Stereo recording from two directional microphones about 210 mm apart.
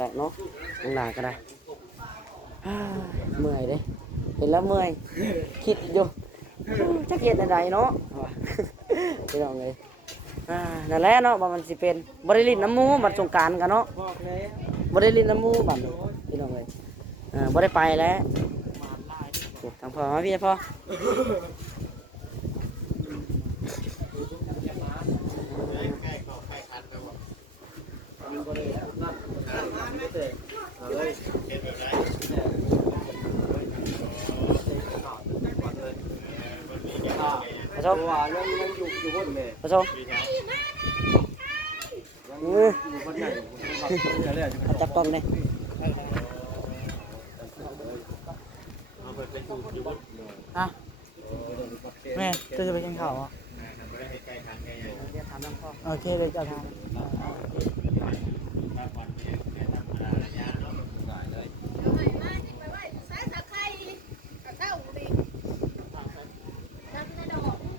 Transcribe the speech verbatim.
เนาะน้องหลาก็ได้เมื่อยเด้เห็นแล้วเมื่อยคิดอยู่จะเฮ็ดอะไรเนาะพี่น้องเอ้ยนั่นแหละเนาะว่ามันสิเป็นบ่ได้ลิ้นน้ำมูบัดสงกรานต์กันเนาะบ่ได้ลิ้นน้ำมูบัดพี่น้องเอ้ยอ่าบ่ได้ไปแล้วทางพ่อมาพี่พ่อผสมว่ายังยังอยู่อยู่บนเลยผสมจับกล้องเลยฮะแม่จะจะไปกินข้าวอ่ะโอเคเลยจะทาน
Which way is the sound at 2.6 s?
10° right (ahead or behind).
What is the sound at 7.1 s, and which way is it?
Speech, 10° right (ahead or behind).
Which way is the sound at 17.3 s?
5° right (ahead or behind).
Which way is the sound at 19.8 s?
Centre (ahead or behind).